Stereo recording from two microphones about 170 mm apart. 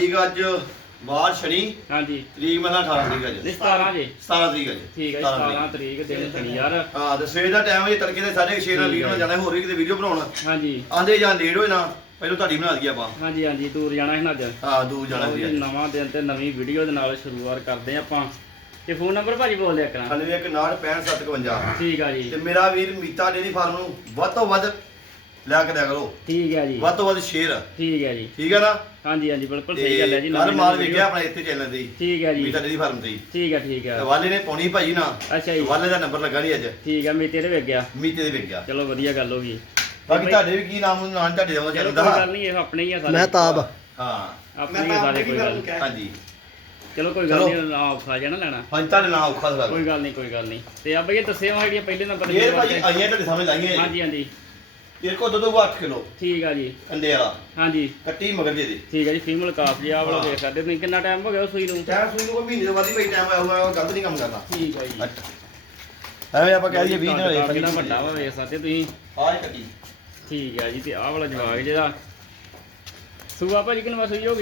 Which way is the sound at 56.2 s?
60° left (ahead or behind).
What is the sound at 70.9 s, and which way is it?
Speech, 55° left (ahead or behind).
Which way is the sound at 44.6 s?
60° left (ahead or behind).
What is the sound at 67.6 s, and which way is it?
Speech, 55° left (ahead or behind).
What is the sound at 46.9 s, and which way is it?
Speech, 60° left (ahead or behind).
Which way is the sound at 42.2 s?
60° left (ahead or behind).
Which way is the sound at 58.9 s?
50° left (ahead or behind).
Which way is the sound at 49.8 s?
50° left (ahead or behind).